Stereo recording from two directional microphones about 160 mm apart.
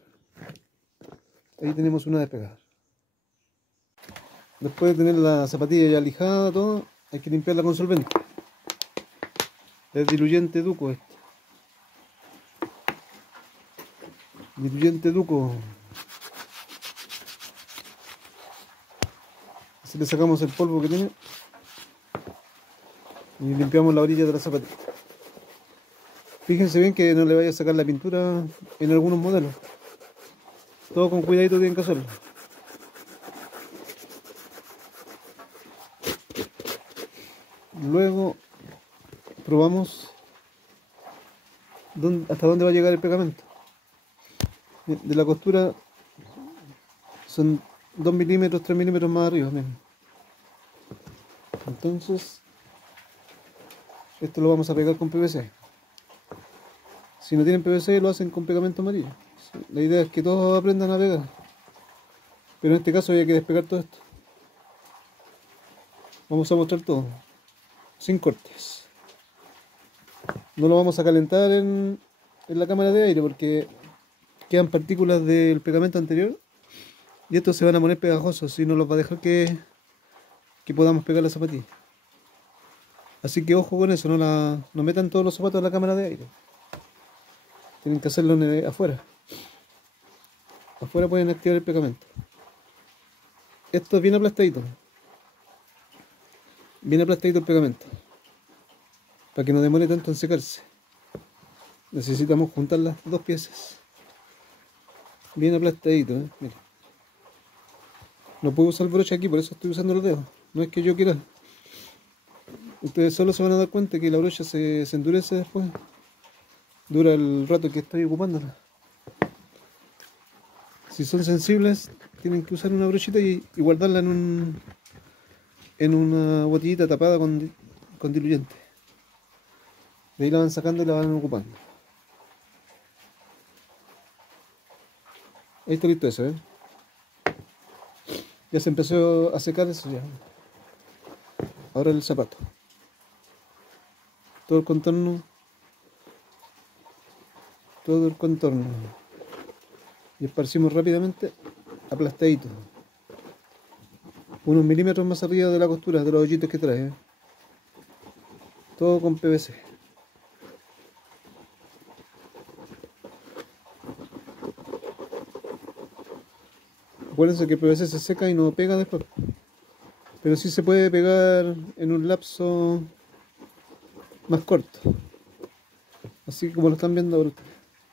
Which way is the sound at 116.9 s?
40° left (ahead or behind).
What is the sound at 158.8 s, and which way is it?
Speech, 20° left (ahead or behind).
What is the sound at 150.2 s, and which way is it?
Speech, 30° left (ahead or behind).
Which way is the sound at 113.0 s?
50° left (ahead or behind).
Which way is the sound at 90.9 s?
40° left (ahead or behind).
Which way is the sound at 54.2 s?
20° left (ahead or behind).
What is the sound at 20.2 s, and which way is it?
Speech, 20° left (ahead or behind).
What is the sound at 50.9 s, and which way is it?
Clip-clop, 10° right (ahead or behind).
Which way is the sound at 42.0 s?
10° left (ahead or behind).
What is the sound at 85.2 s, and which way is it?
Speech, 25° left (ahead or behind).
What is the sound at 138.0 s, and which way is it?
Speech, 35° left (ahead or behind).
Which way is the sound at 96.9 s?
40° left (ahead or behind).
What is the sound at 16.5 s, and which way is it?
Rub, centre (ahead or behind).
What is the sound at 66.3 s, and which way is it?
Speech, 35° left (ahead or behind).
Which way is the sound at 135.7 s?
35° left (ahead or behind).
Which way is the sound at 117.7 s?
15° left (ahead or behind).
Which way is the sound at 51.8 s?
35° left (ahead or behind).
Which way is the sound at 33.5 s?
20° left (ahead or behind).